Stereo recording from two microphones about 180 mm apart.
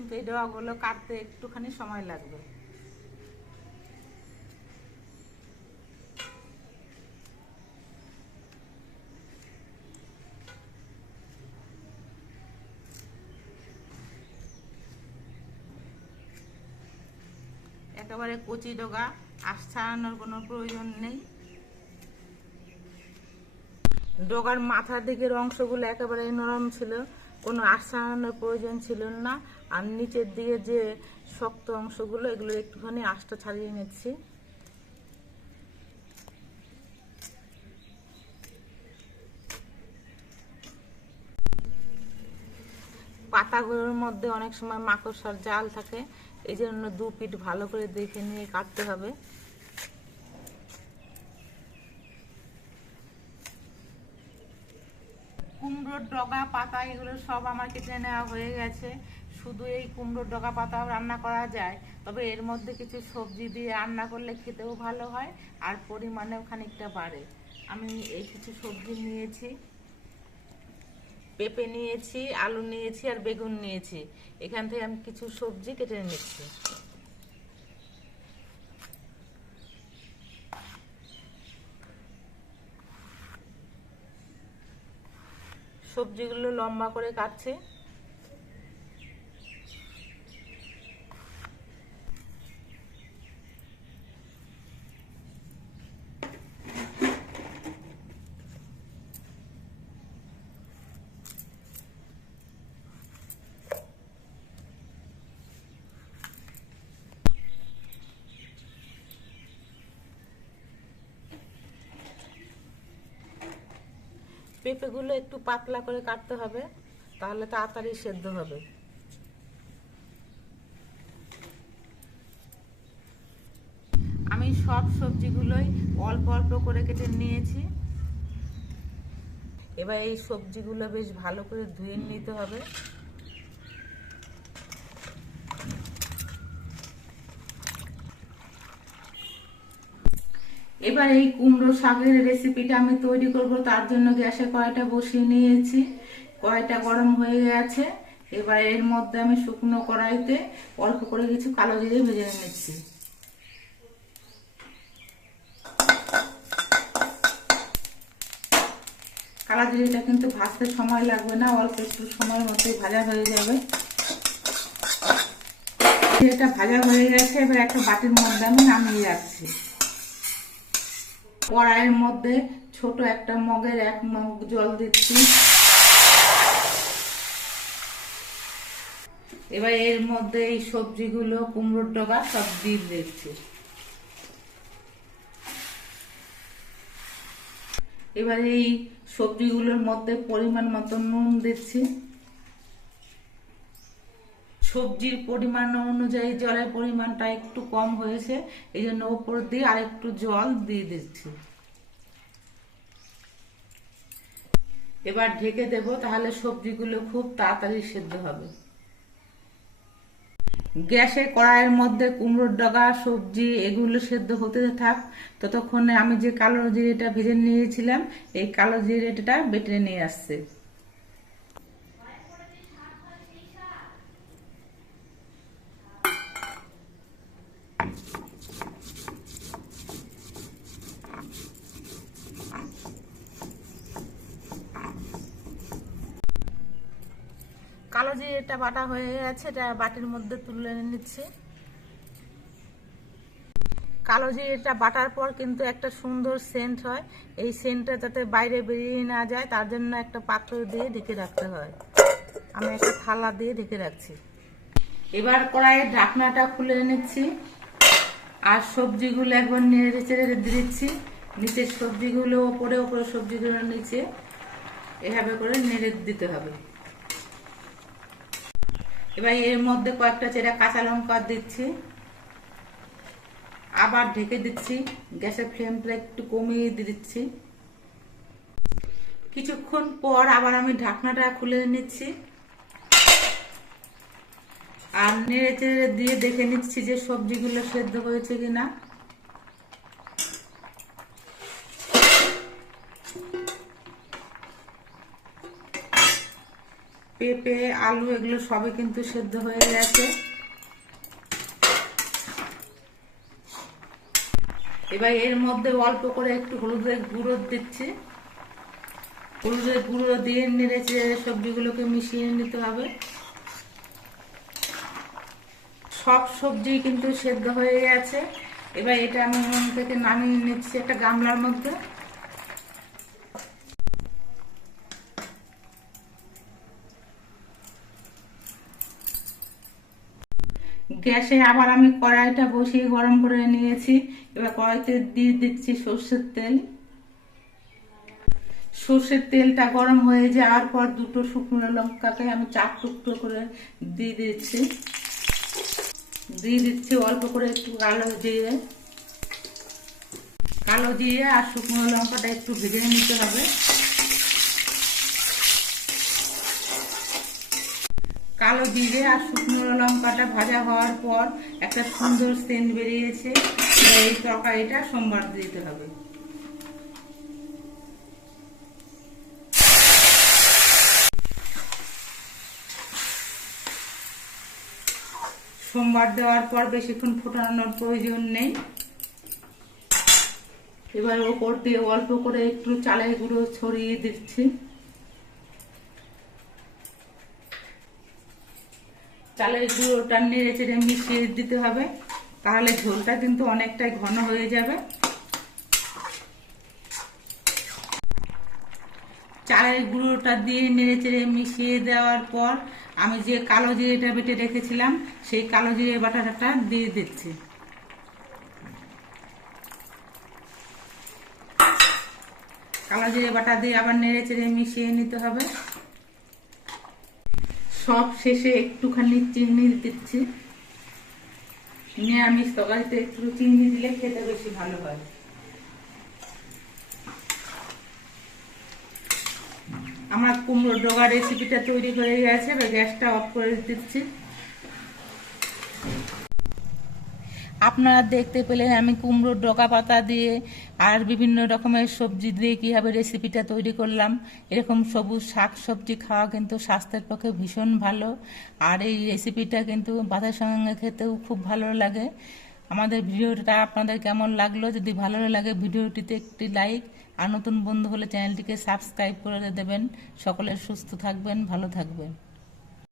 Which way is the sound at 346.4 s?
60° left (ahead or behind).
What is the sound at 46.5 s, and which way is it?
Speech, centre (ahead or behind).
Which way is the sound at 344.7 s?
10° right (ahead or behind).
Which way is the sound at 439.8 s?
55° left (ahead or behind).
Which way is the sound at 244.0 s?
15° right (ahead or behind).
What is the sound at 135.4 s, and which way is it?
Pigeon, 5° right (ahead or behind).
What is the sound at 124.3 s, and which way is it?
Speech, 5° right (ahead or behind).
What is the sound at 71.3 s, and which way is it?
Speech, centre (ahead or behind).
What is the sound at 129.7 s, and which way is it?
A woman's voice, 15° right (ahead or behind).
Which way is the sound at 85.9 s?
10° right (ahead or behind).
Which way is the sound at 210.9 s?
60° right (ahead or behind).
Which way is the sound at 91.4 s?
5° right (ahead or behind).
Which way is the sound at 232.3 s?
5° right (ahead or behind).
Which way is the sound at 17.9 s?
5° right (ahead or behind).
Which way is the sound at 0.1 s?
10° right (ahead or behind).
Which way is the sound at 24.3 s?
10° right (ahead or behind).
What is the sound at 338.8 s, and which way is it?
A woman's voice, 55° left (ahead or behind).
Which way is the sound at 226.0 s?
Centre (ahead or behind).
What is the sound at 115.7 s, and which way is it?
A woman's voice, 5° right (ahead or behind).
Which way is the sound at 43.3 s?
5° right (ahead or behind).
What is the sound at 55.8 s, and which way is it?
Speech, 10° right (ahead or behind).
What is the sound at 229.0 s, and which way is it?
Chopping, centre (ahead or behind).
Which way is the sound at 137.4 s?
5° right (ahead or behind).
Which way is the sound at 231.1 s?
10° right (ahead or behind).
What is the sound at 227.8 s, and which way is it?
Filing, centre (ahead or behind).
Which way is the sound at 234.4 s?
5° right (ahead or behind).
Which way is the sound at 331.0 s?
55° left (ahead or behind).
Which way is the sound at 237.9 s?
15° right (ahead or behind).